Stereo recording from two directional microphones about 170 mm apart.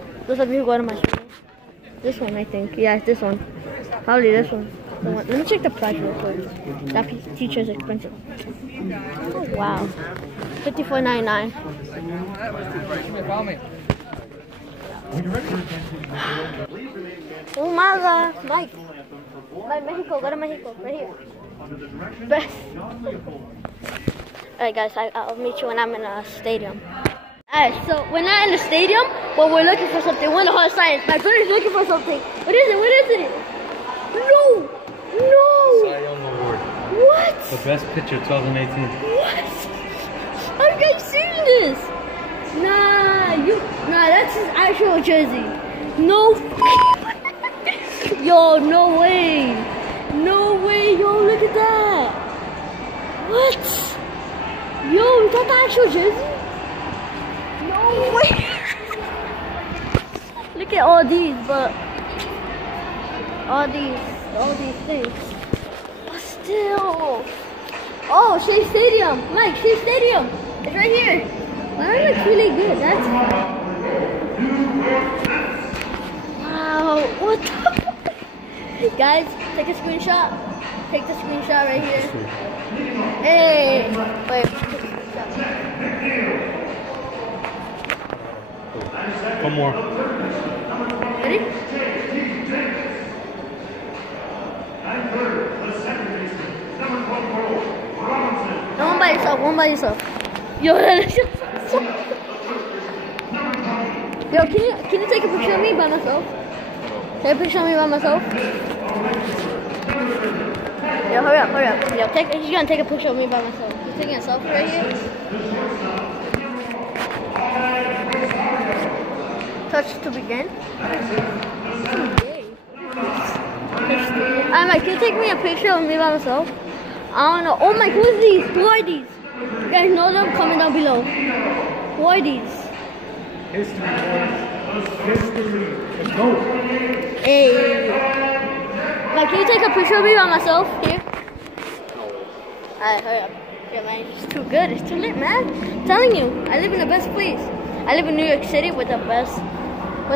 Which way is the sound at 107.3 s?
20° right (ahead or behind).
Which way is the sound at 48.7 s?
55° right (ahead or behind).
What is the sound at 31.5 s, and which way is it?
Speech, 30° right (ahead or behind).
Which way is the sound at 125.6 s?
10° left (ahead or behind).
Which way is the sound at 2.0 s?
55° right (ahead or behind).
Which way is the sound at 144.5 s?
Centre (ahead or behind).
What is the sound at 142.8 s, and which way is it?
Speech, 25° left (ahead or behind).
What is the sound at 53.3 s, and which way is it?
Speech, 30° right (ahead or behind).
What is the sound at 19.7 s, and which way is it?
A woman's voice, 15° right (ahead or behind).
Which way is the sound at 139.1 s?
40° left (ahead or behind).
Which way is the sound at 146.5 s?
65° left (ahead or behind).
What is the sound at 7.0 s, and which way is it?
A woman's voice, 55° right (ahead or behind).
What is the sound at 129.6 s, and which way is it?
A woman's voice, 40° right (ahead or behind).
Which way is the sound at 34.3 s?
55° right (ahead or behind).